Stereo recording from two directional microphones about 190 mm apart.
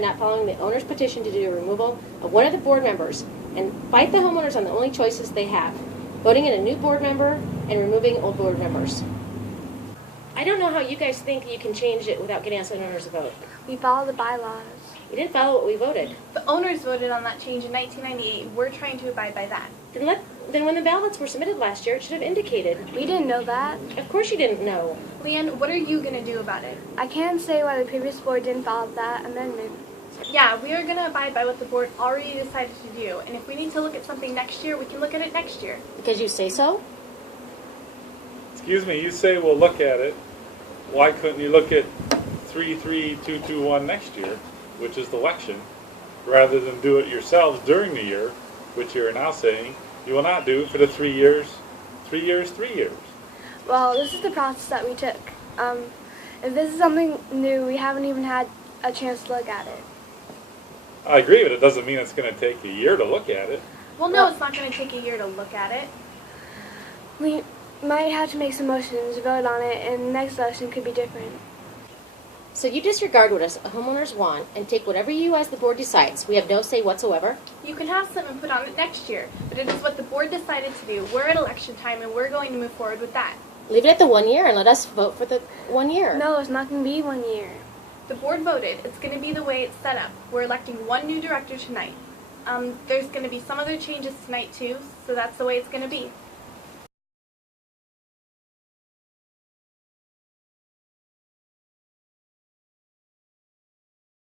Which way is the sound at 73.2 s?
30° left (ahead or behind).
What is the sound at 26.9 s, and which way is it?
A woman's voice, 5° right (ahead or behind).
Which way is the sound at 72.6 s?
60° left (ahead or behind).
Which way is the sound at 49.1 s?
40° left (ahead or behind).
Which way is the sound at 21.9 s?
35° left (ahead or behind).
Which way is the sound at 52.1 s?
30° left (ahead or behind).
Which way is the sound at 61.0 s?
35° left (ahead or behind).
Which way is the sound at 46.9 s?
40° left (ahead or behind).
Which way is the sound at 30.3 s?
15° left (ahead or behind).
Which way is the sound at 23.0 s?
5° right (ahead or behind).